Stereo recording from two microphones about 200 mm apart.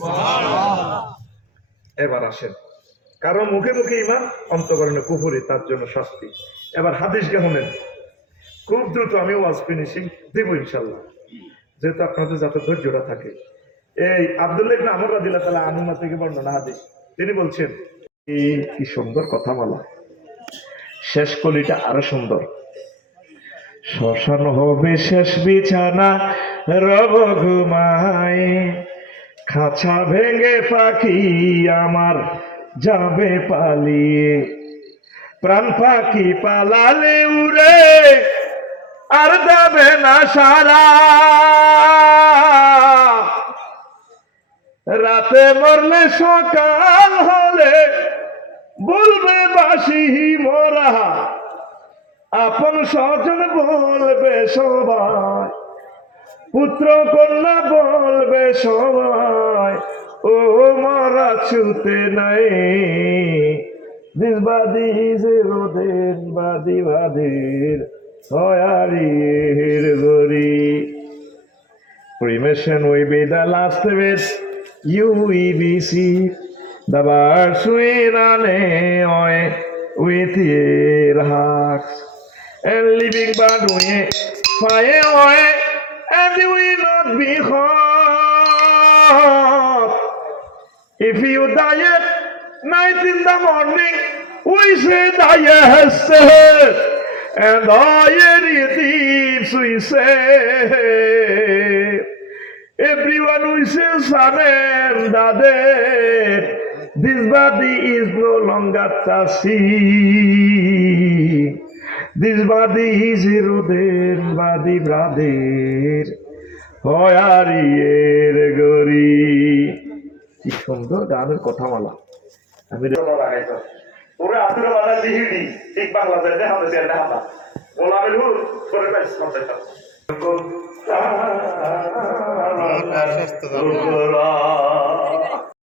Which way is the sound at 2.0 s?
50° left (ahead or behind).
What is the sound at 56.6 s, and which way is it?
A man's voice, 45° left (ahead or behind).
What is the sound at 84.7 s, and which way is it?
A man's voice, 50° left (ahead or behind).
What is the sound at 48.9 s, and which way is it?
A man's voice, 45° left (ahead or behind).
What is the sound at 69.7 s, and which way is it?
Mantra, 50° left (ahead or behind).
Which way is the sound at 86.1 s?
50° left (ahead or behind).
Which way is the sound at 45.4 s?
50° left (ahead or behind).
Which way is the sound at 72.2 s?
50° left (ahead or behind).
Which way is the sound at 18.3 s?
45° left (ahead or behind).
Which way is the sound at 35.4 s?
50° left (ahead or behind).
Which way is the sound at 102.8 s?
50° left (ahead or behind).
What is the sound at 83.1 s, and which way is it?
Speech, 50° right (ahead or behind).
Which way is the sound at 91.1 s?
50° left (ahead or behind).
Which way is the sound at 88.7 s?
45° left (ahead or behind).